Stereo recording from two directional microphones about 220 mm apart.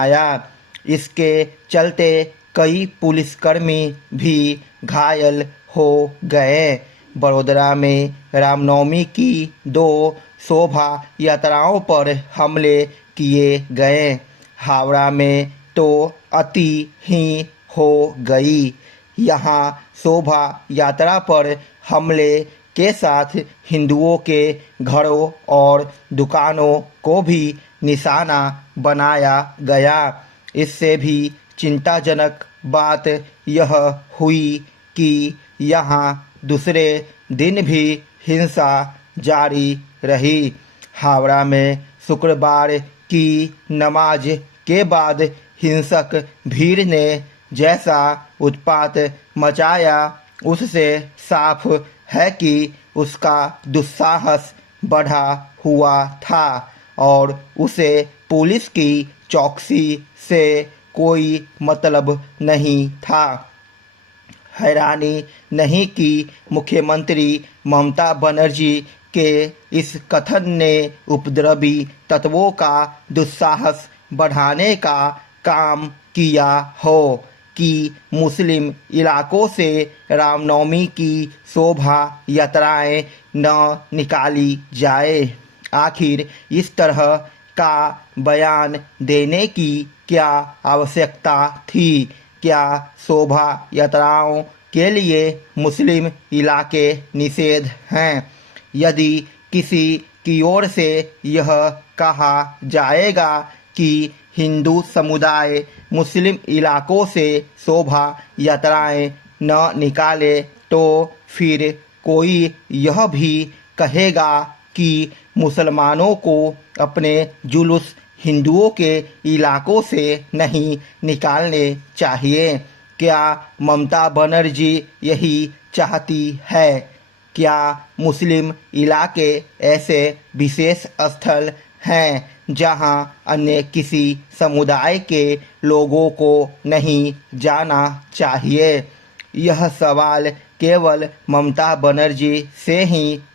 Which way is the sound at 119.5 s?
35° left (ahead or behind).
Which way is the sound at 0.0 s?
35° left (ahead or behind).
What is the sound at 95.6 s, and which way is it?
Speech, 35° left (ahead or behind).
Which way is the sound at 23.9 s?
30° left (ahead or behind).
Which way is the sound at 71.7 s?
35° left (ahead or behind).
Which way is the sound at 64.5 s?
35° left (ahead or behind).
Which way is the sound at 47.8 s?
35° left (ahead or behind).